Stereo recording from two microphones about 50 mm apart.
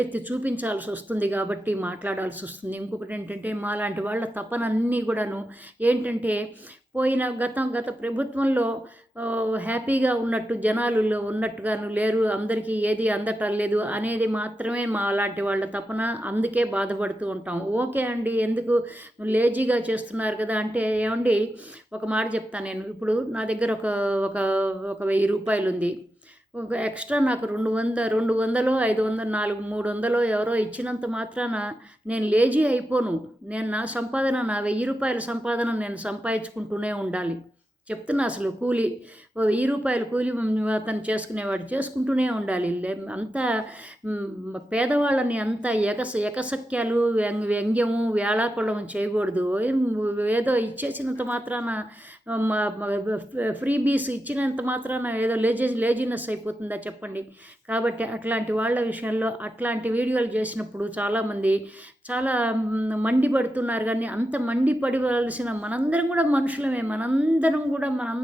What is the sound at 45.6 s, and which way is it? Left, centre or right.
A woman's voice, right.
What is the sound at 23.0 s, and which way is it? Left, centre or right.
Speech, right.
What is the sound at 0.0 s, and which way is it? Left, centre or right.
Speech, right.